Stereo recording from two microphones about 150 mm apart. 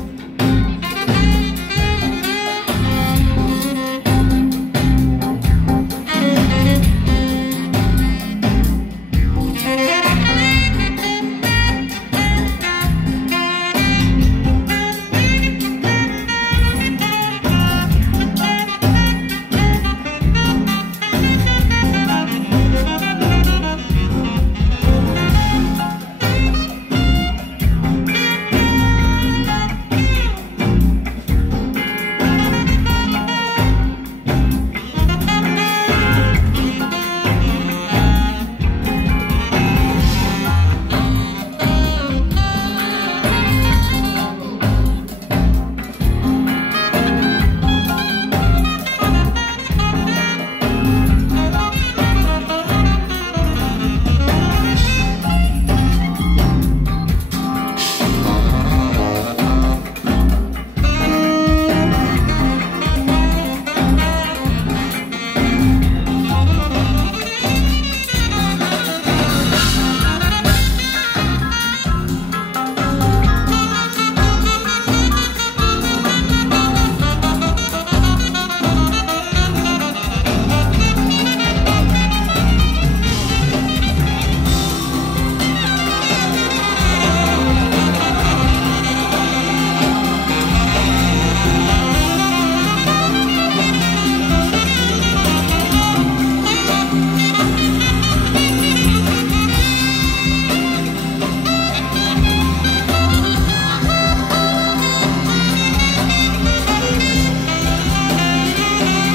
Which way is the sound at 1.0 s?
55° right (ahead or behind).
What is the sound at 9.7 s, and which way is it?
Saxophone, 60° right (ahead or behind).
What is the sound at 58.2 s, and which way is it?
Music, 35° right (ahead or behind).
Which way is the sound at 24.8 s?
50° right (ahead or behind).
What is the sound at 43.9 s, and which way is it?
Music, 40° right (ahead or behind).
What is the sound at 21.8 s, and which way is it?
Music, 50° right (ahead or behind).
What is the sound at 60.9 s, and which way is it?
Music, 50° right (ahead or behind).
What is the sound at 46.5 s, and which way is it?
Music, 45° right (ahead or behind).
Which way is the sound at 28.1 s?
50° right (ahead or behind).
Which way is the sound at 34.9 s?
50° right (ahead or behind).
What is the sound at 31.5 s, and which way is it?
Music, 50° right (ahead or behind).